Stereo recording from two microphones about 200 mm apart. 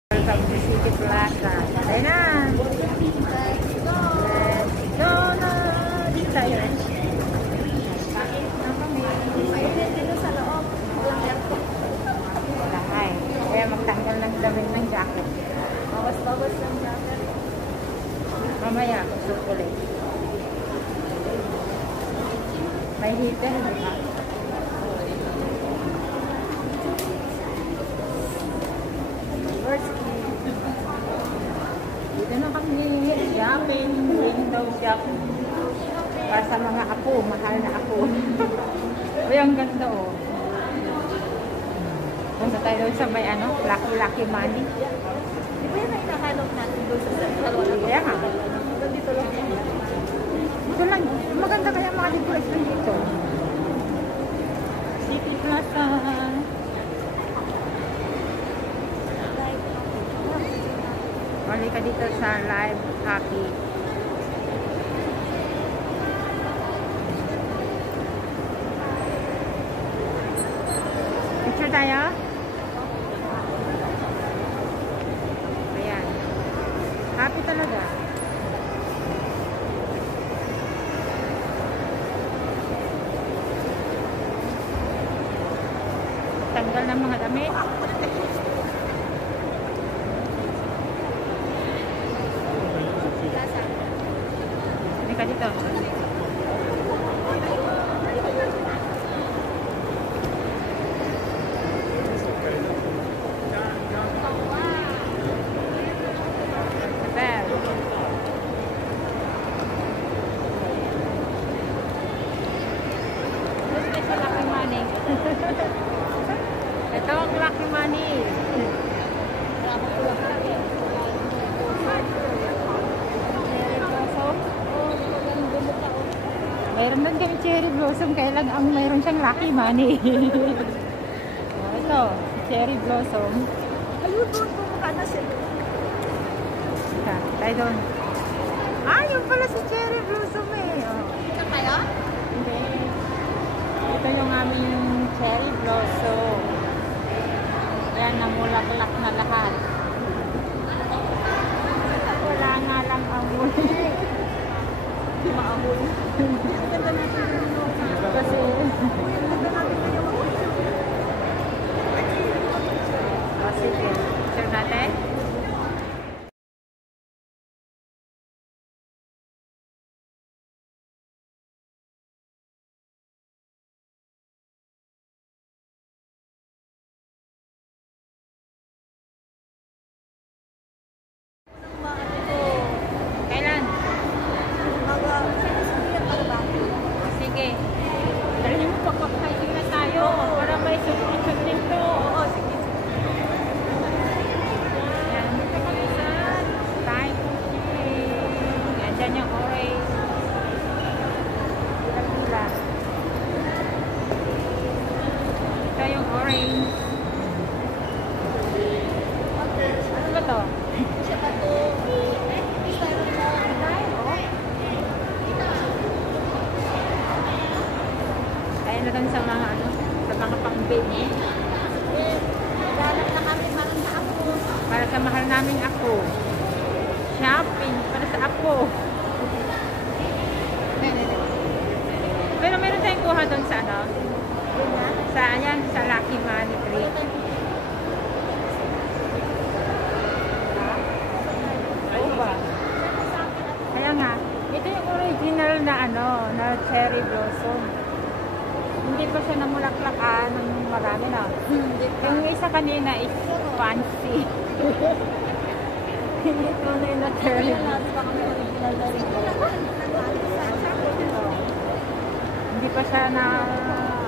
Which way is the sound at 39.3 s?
5° right (ahead or behind).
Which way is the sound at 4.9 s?
15° right (ahead or behind).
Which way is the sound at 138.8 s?
10° right (ahead or behind).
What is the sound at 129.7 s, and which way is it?
A woman's voice, 30° right (ahead or behind).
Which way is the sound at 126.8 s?
25° right (ahead or behind).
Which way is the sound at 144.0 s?
15° right (ahead or behind).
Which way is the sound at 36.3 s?
15° right (ahead or behind).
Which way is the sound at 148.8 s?
20° right (ahead or behind).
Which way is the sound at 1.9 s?
15° right (ahead or behind).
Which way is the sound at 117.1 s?
5° right (ahead or behind).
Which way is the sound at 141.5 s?
20° left (ahead or behind).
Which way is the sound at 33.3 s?
20° right (ahead or behind).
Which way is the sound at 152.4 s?
15° right (ahead or behind).